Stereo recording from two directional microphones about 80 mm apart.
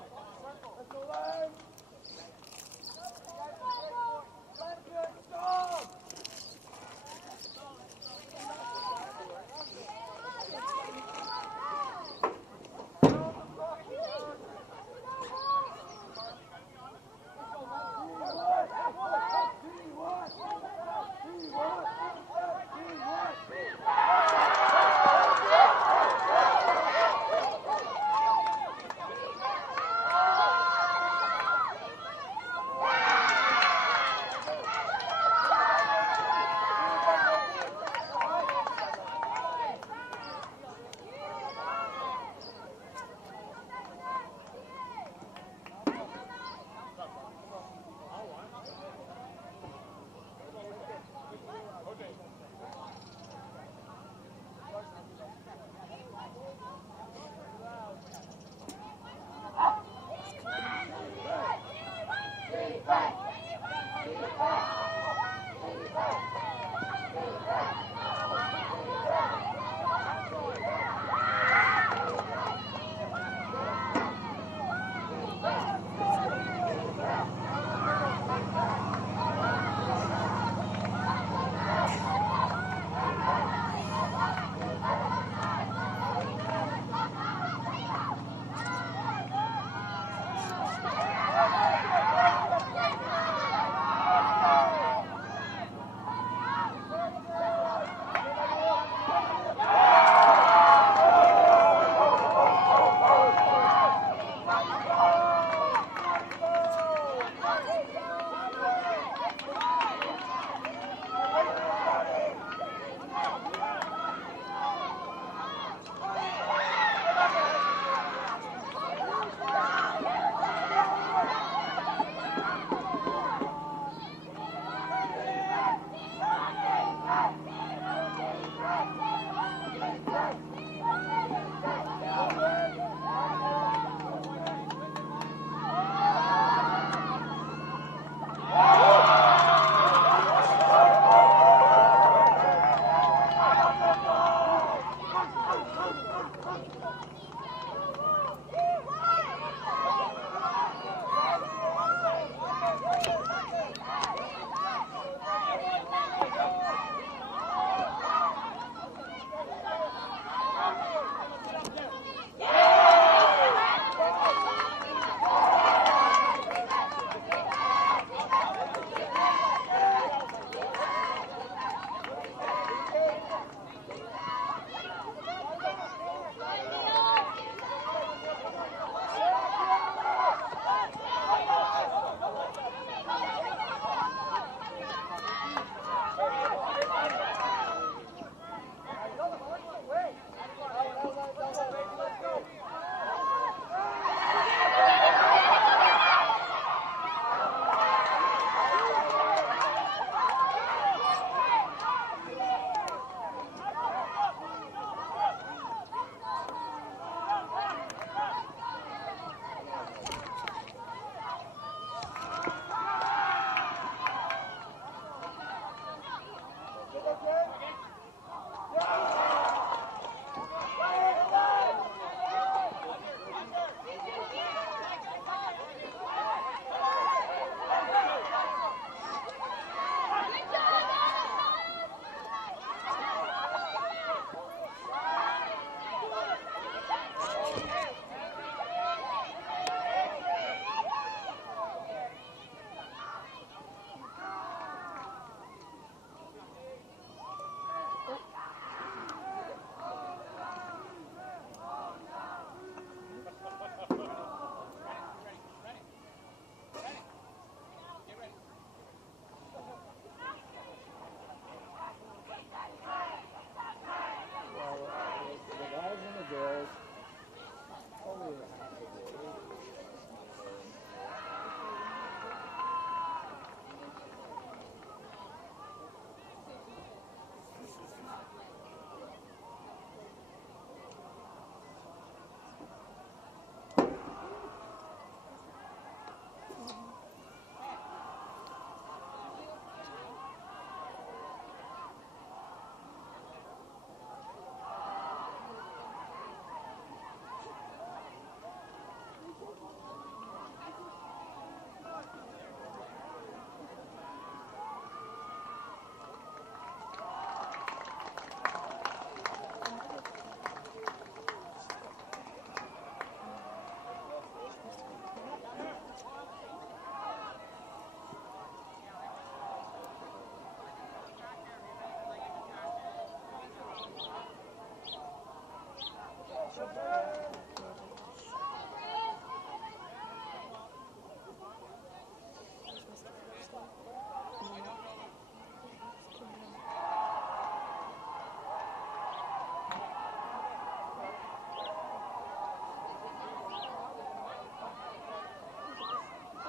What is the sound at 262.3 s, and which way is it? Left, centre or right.
Battle cry, right.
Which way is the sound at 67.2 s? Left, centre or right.
Right.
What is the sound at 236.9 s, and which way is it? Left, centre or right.
Run, right.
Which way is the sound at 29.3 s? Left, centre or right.
Right.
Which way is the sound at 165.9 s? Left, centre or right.
Right.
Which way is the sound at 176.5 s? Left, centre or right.
Left.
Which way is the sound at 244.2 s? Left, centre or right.
Right.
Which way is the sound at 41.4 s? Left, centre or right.
Right.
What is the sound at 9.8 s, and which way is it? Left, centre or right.
Run, right.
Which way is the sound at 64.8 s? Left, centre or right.
Left.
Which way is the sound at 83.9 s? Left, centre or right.
Right.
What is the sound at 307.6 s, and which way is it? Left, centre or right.
Run, right.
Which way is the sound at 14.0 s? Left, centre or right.
Left.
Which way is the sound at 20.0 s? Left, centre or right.
Left.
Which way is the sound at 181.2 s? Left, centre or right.
Left.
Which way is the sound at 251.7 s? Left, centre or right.
Right.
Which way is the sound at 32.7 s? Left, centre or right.
Right.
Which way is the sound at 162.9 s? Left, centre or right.
Left.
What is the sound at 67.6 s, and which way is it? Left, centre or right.
Run, right.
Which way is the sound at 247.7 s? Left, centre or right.
Right.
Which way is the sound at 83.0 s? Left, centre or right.
Right.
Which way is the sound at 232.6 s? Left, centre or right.
Right.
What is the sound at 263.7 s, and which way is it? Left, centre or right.
Crowd, right.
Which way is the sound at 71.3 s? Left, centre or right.
Right.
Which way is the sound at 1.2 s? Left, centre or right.
Left.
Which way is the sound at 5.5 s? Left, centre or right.
Left.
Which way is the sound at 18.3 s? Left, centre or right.
Left.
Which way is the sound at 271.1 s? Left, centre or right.
Right.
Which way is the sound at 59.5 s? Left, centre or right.
Right.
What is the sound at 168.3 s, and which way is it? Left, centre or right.
Run, right.